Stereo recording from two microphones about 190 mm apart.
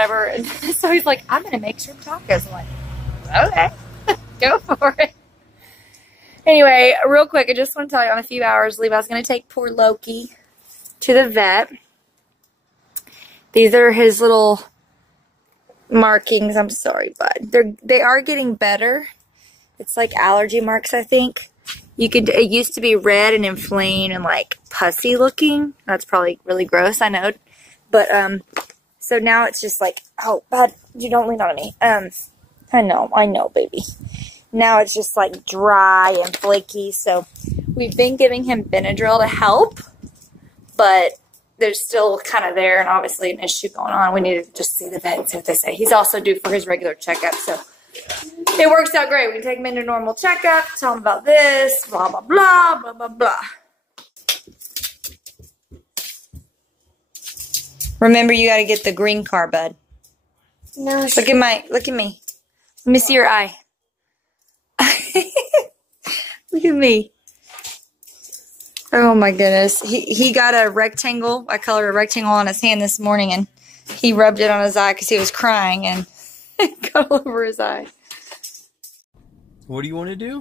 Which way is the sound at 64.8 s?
10° right (ahead or behind).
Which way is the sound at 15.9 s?
20° right (ahead or behind).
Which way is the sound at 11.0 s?
10° right (ahead or behind).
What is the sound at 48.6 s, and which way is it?
A woman's voice, centre (ahead or behind).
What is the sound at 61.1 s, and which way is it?
Speech, 10° right (ahead or behind).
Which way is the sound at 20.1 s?
15° right (ahead or behind).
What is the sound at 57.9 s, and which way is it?
Speech, 10° right (ahead or behind).